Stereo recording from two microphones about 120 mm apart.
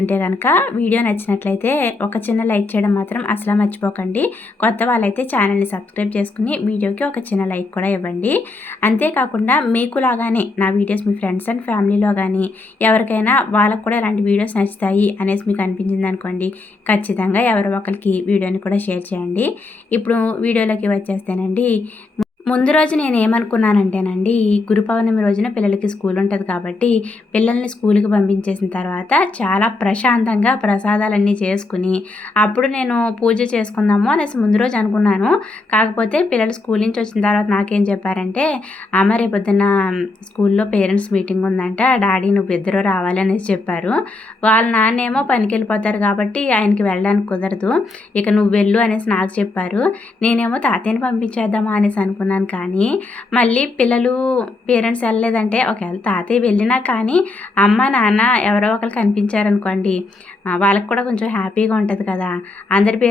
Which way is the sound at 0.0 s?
15° left (ahead or behind).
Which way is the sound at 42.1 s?
10° left (ahead or behind).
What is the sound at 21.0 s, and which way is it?
A woman's voice, 15° left (ahead or behind).